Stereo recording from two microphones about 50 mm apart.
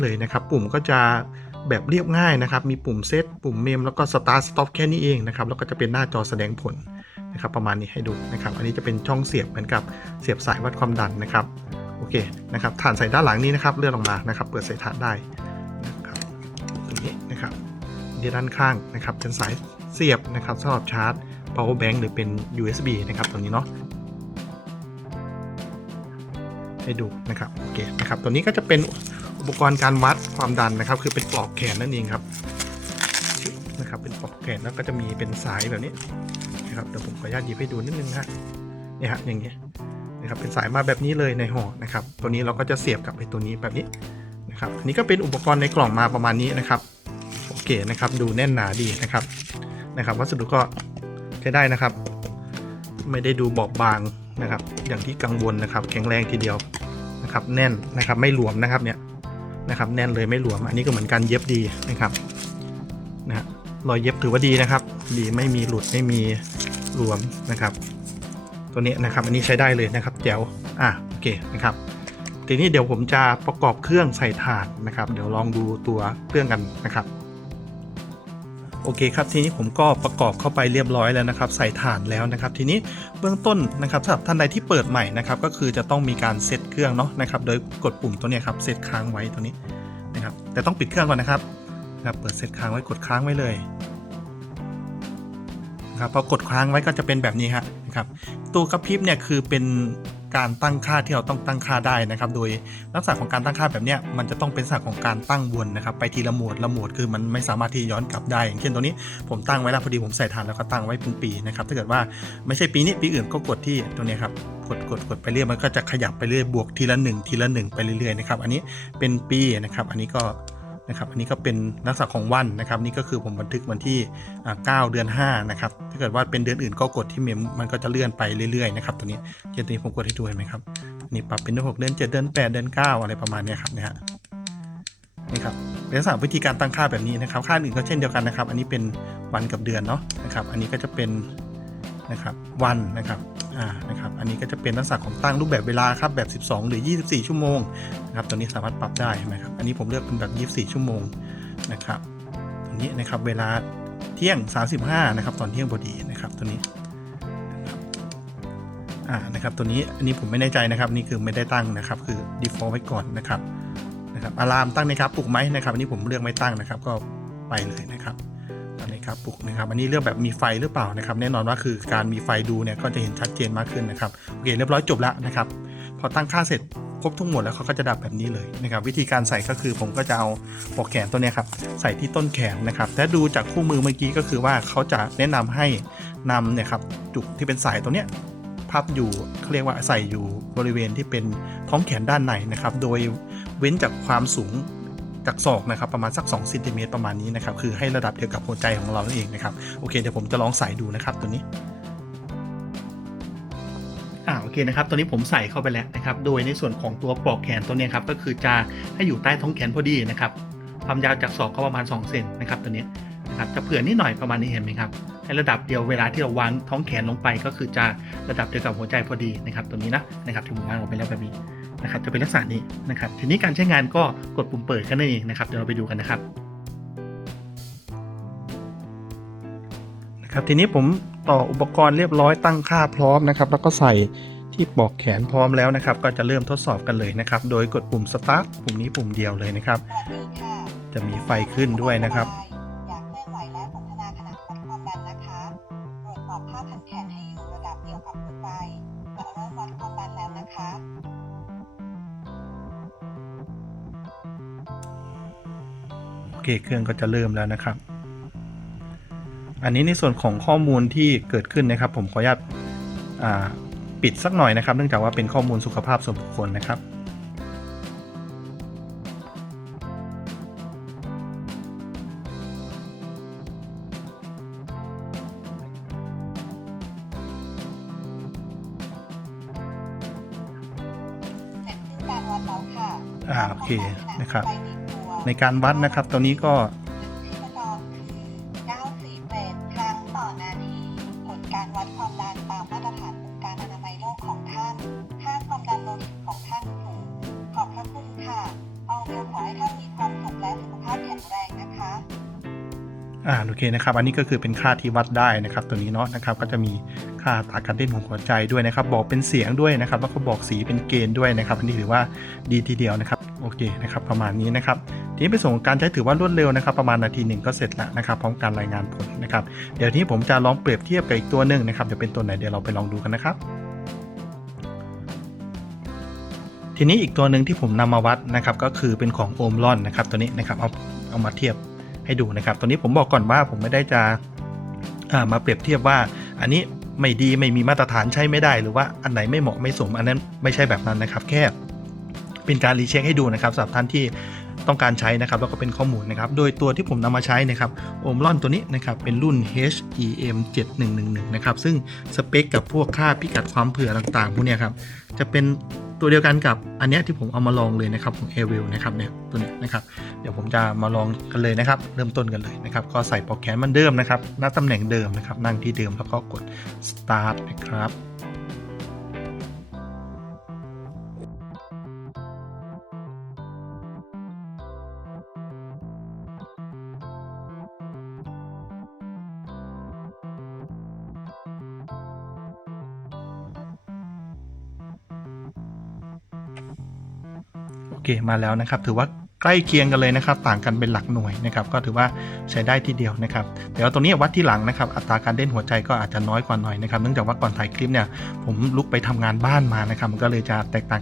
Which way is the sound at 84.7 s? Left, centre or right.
Centre.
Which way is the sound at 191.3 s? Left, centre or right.
Right.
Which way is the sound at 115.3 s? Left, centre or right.
Right.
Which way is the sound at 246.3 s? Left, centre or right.
Right.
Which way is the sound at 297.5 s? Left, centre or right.
Right.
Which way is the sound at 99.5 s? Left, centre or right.
Right.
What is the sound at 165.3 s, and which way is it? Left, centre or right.
Speech, right.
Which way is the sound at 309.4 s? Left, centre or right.
Right.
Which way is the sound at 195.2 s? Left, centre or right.
Right.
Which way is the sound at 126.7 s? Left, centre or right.
Right.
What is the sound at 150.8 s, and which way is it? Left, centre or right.
Speech, right.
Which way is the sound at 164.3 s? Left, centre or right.
Right.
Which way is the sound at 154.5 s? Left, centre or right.
Centre.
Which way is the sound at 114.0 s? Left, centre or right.
Right.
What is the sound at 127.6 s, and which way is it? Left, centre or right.
A man's voice, right.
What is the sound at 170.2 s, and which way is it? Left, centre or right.
Speech, right.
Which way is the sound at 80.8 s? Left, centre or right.
Right.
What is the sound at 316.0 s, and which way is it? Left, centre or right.
Speech, right.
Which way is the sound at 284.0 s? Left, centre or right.
Right.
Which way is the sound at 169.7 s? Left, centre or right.
Right.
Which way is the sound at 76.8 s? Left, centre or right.
Centre.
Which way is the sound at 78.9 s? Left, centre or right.
Right.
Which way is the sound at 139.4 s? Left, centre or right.
Centre.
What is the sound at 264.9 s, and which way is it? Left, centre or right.
Speech, right.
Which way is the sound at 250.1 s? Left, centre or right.
Right.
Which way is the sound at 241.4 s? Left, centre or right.
Right.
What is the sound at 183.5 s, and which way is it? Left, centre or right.
Speech, right.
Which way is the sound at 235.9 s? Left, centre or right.
Right.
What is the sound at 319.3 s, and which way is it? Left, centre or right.
Speech, right.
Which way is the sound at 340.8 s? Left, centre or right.
Centre.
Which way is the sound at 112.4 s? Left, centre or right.
Right.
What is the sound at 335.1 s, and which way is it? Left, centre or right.
A man's voice, right.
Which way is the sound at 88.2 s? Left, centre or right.
Right.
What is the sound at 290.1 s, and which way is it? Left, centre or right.
Music, right.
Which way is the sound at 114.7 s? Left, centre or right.
Centre.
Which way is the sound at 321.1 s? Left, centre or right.
Right.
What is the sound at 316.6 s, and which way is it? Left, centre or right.
Speech, right.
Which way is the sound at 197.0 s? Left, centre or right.
Centre.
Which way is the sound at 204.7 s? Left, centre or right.
Centre.